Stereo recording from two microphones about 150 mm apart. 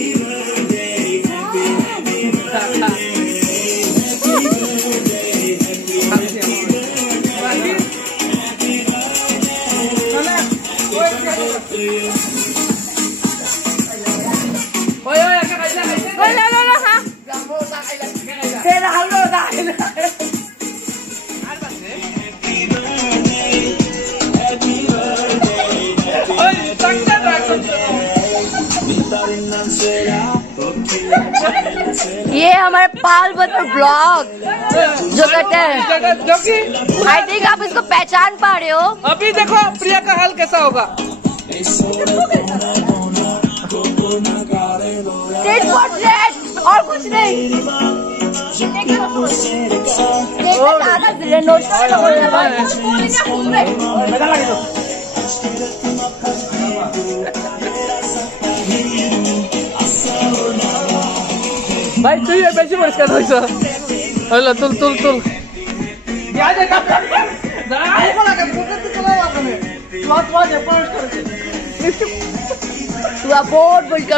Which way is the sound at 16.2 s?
20° left (ahead or behind).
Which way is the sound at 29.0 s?
55° left (ahead or behind).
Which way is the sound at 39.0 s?
15° right (ahead or behind).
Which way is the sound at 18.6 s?
15° right (ahead or behind).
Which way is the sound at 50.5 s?
25° right (ahead or behind).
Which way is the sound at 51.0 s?
15° right (ahead or behind).